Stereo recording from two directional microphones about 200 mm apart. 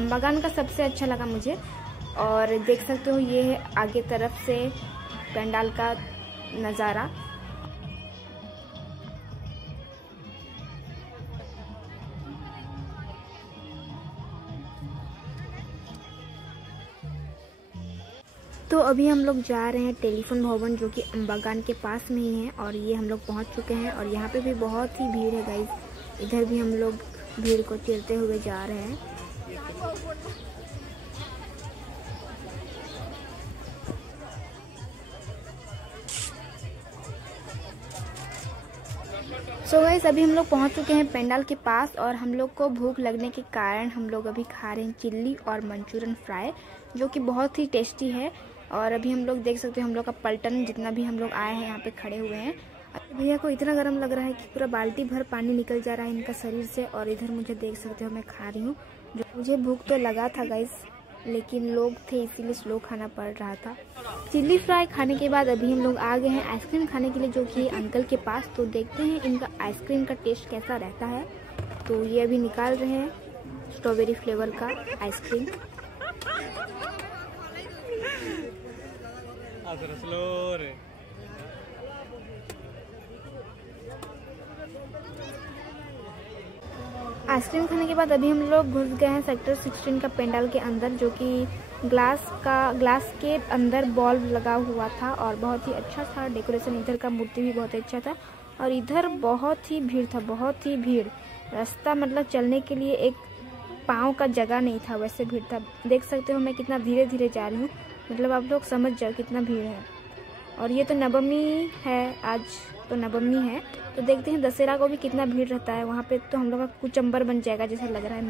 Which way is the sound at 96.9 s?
5° right (ahead or behind).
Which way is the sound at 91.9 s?
Centre (ahead or behind).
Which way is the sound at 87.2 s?
10° right (ahead or behind).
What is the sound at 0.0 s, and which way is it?
A woman's voice, 5° right (ahead or behind).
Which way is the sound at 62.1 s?
10° right (ahead or behind).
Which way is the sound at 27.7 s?
10° right (ahead or behind).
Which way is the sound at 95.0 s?
Centre (ahead or behind).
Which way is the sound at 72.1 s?
10° right (ahead or behind).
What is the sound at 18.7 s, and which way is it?
A woman's voice, 10° right (ahead or behind).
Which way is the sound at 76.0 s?
15° left (ahead or behind).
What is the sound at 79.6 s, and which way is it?
A man's voice, 30° right (ahead or behind).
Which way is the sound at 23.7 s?
10° right (ahead or behind).